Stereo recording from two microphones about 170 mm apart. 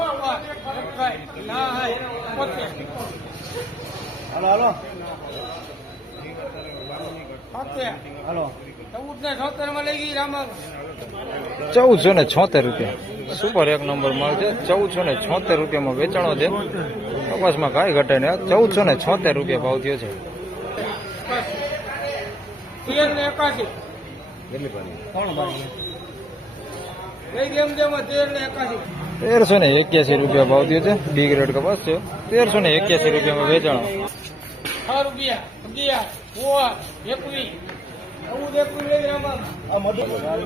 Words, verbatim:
હાલો હાલો હાલો ચૌદ ને છોતેર માં લઈ ગઈ રામર ચૌદસો ને છોતેર રૂપિયા સુપર એક નંબર માલ છે. ચૌદસો ને છોતેર રૂપિયામાં વેચાણો છે. કપાસમાં કાંઈ ઘટે ને ચૌદસો ને છોતેર રૂપિયા ભાવ થયો છે. એકાસી તેરસો ને એક્યાસી રૂપિયા ભાવ થયો છે. બી ગ્રેડ કપાસ છે. તેરસો ને એક્યાસી રૂપિયામાં વેચાણો. રૂપિયા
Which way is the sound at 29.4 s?
35° left (ahead or behind).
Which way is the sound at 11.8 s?
25° left (ahead or behind).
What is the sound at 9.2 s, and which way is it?
A man's voice, centre (ahead or behind).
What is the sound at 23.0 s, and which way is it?
A man's voice, 5° left (ahead or behind).